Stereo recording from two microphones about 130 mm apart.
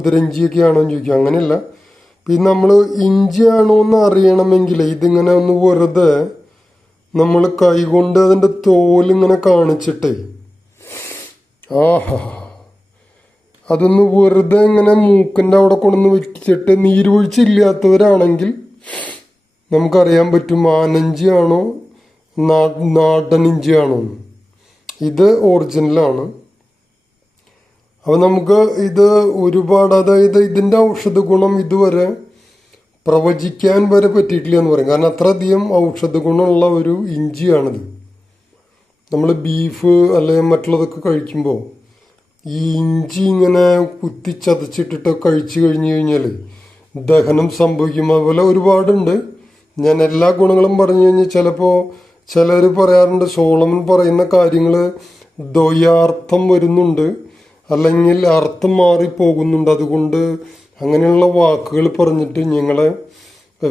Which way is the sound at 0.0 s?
Centre (ahead or behind).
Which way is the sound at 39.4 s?
Centre (ahead or behind).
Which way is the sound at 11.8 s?
10° left (ahead or behind).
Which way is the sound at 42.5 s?
Centre (ahead or behind).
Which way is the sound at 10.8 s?
20° left (ahead or behind).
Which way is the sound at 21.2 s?
Centre (ahead or behind).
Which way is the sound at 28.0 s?
Centre (ahead or behind).